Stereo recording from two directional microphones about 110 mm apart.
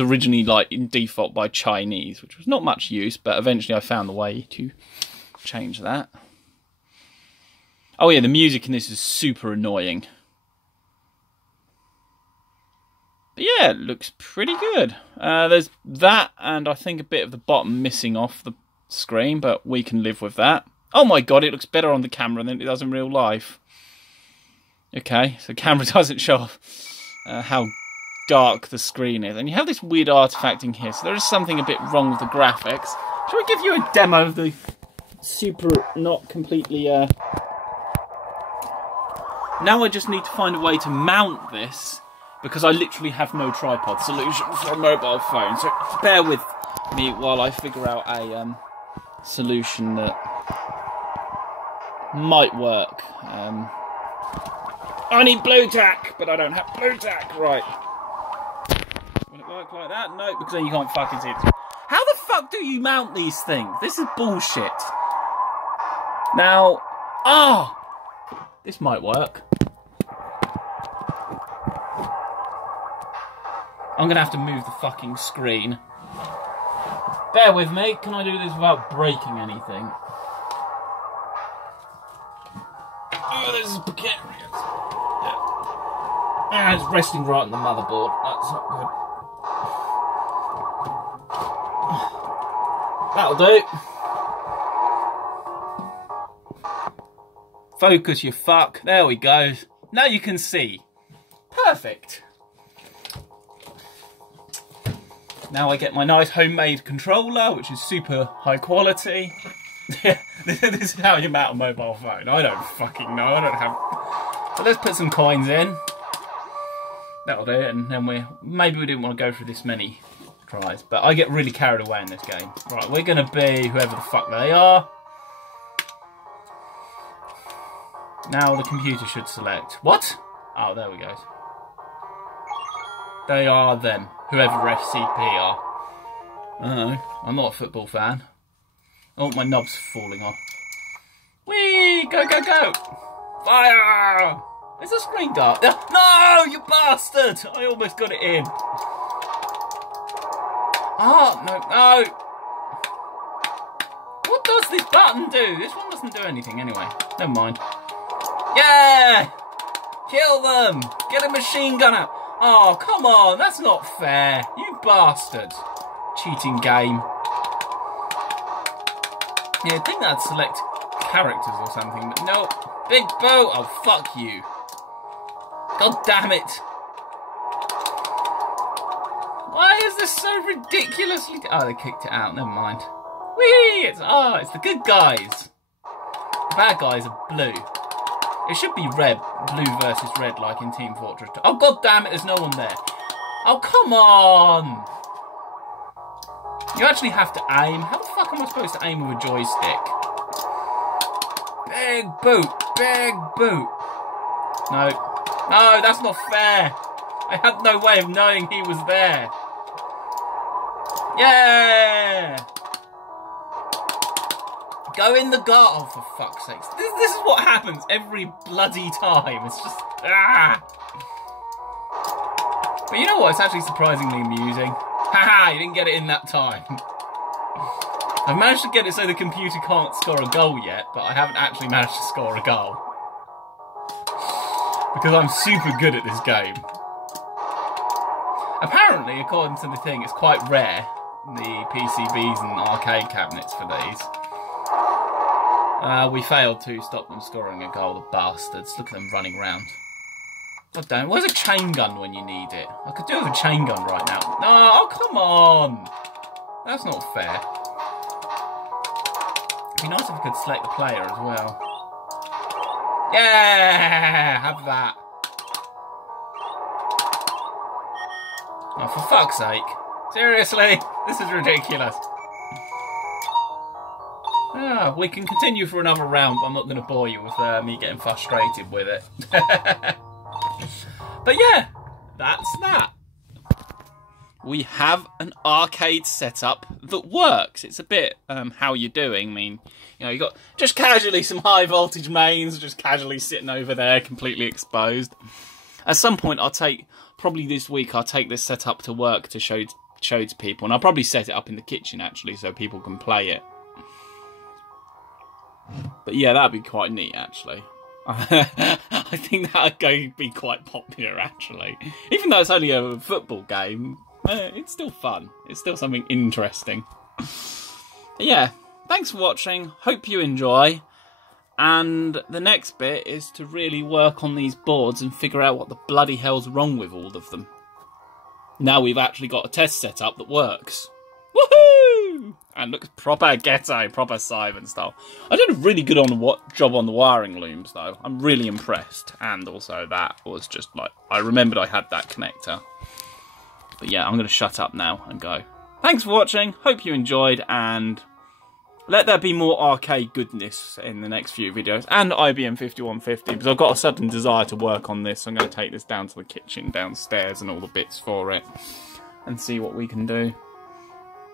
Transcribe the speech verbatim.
originally like in default by Chinese, which was not much use, but eventually I found the way to change that. Oh yeah, the music in this is super annoying. But yeah, it looks pretty good. Uh, there's that, and I think a bit of the bottom missing off the screen, but we can live with that. Oh my god, it looks better on the camera than it does in real life. Okay, so the camera doesn't show off uh, how dark the screen is. And you have this weird artifact in here, so there is something a bit wrong with the graphics. Shall we give you a demo of the super not completely... Uh... Now I just need to find a way to mount this, because I literally have no tripod solution for a mobile phone. So bear with me while I figure out a um, solution that might work. Um, I need blue tack, but I don't have blue tack. Right. Will it work like that? No, because then you can't fucking see it. How the fuck do you mount these things? This is bullshit. Now, ah, oh, this might work. I'm going to have to move the fucking screen. Bear with me. Can I do this without breaking anything? Oh, this is precarious. Yeah. Ah, it's resting right on the motherboard. That's not good. That'll do. Focus, you fuck. There we go. Now you can see. Perfect. Now I get my nice homemade controller, which is super high quality. This is how you mount a mobile phone. I don't fucking know. I don't have... So let's put some coins in. That'll do it. And then we maybe we didn't want to go through this many tries, but I get really carried away in this game. Right, we're going to be whoever the fuck they are. Now the computer should select. What? Oh, there we go. They are them. Whoever F C P are. I don't know. I'm not a football fan. Oh, my knob's falling off. Whee! Go, go, go! Fire! Is the screen dark? No, you bastard! I almost got it in. Ah, no, no! What does this button do? This one doesn't do anything anyway. Never mind. Yeah! Kill them! Get a machine gun out! Oh, come on, that's not fair. You bastard. Cheating game. Yeah, I think that'd select characters or something, but no. Big bow. Oh, fuck you. God damn it. Why is this so ridiculously... Oh, they kicked it out. Never mind. Whee! It's, oh, it's the good guys. The bad guys are blue. It should be red, blue versus red, like in Team Fortress two. Oh, god damn it, there's no one there. Oh, come on! You actually have to aim. How the fuck am I supposed to aim with a joystick? Big boot. Big boot. No. No, that's not fair. I had no way of knowing he was there. Yeah! Go in the garden. Oh, for fuck's sake. This, this is what happens every bloody time. It's just... Ah! But you know what? It's actually surprisingly amusing. Haha, you didn't get it in that time. I've managed to get it so the computer can't score a goal yet, but I haven't actually managed to score a goal. Because I'm super good at this game. Apparently, according to the thing, it's quite rare, the P C Bs and arcade cabinets for these. Uh, we failed to stop them scoring a goal, the bastards. Look at them running around. God damn, where's a chain gun when you need it? I could do with a chain gun right now. No, oh come on! That's not fair. It'd be nice if I could select the player as well. Yeah! Have that. Oh, for fuck's sake. Seriously? This is ridiculous. Ah, we can continue for another round, but I'm not going to bore you with uh, me getting frustrated with it. But yeah, that's that. We have an arcade setup that works. It's a bit um, how you're doing. I mean, you know, you got just casually some high voltage mains, just casually sitting over there, completely exposed. At some point, I'll take probably this week. I'll take this setup to work to show show to people, and I'll probably set it up in the kitchen actually, so people can play it. But yeah, that'd be quite neat actually. I think that would be quite popular actually. Even though it's only a football game, uh, it's still fun. It's still something interesting. Yeah, thanks for watching. Hope you enjoy. And the next bit is to really work on these boards and figure out what the bloody hell's wrong with all of them. Now we've actually got a test setup that works. Woohoo! And looks proper ghetto, proper Simon style. I did a really good on the job on the wiring looms though. I'm really impressed. And also that was just like, I remembered I had that connector. But yeah, I'm going to shut up now and go. Thanks for watching. Hope you enjoyed, and let there be more arcade goodness in the next few videos. And I B M fifty-one fifty, because I've got a sudden desire to work on this. So I'm going to take this down to the kitchen downstairs and all the bits for it. And see what we can do.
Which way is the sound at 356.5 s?
10° left (ahead or behind).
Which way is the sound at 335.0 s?
90° left.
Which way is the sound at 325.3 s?
45° left (ahead or behind).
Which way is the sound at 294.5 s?
30° left (ahead or behind).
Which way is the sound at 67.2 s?
50° left (ahead or behind).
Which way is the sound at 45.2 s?
5° right (ahead or behind).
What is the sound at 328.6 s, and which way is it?
Speech, 65° left (ahead or behind).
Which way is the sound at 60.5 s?
15° left (ahead or behind).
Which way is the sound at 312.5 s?
35° left (ahead or behind).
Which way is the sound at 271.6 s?
5° right (ahead or behind).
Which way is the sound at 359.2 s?
25° left (ahead or behind).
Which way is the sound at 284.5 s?
20° left (ahead or behind).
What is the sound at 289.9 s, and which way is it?
Speech, 25° left (ahead or behind).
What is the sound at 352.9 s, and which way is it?
Speech, 20° left (ahead or behind).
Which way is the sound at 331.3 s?
90° left.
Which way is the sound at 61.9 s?
25° left (ahead or behind).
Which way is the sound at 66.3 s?
30° left (ahead or behind).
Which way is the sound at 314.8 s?
80° left.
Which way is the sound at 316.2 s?
65° left (ahead or behind).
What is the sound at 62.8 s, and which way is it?
Speech, 30° left (ahead or behind).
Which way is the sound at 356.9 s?
25° left (ahead or behind).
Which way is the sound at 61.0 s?
Centre (ahead or behind).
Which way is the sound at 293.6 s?
20° left (ahead or behind).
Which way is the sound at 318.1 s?
35° left (ahead or behind).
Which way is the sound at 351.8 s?
5° left (ahead or behind).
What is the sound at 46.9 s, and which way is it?
Speech, 90° right.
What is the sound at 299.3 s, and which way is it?
Speech, 65° left (ahead or behind).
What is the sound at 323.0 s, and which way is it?
Speech, 55° left (ahead or behind).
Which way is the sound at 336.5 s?
20° left (ahead or behind).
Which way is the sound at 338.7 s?
15° left (ahead or behind).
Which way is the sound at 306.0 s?
70° left (ahead or behind).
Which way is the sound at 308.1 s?
75° left (ahead or behind).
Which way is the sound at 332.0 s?
80° left.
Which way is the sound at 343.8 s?
15° left (ahead or behind).